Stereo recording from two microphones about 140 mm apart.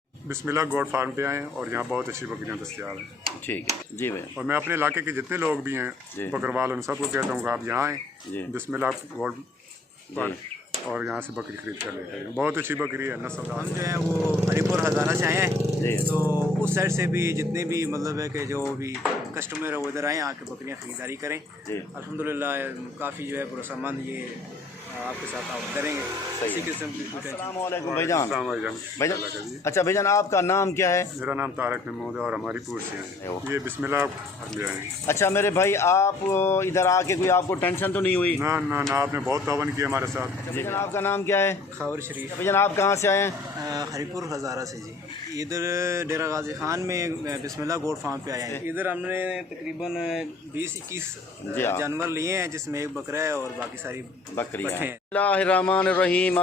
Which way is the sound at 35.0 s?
20° left (ahead or behind).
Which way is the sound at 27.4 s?
20° left (ahead or behind).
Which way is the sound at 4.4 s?
15° right (ahead or behind).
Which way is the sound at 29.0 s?
20° left (ahead or behind).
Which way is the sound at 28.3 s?
5° right (ahead or behind).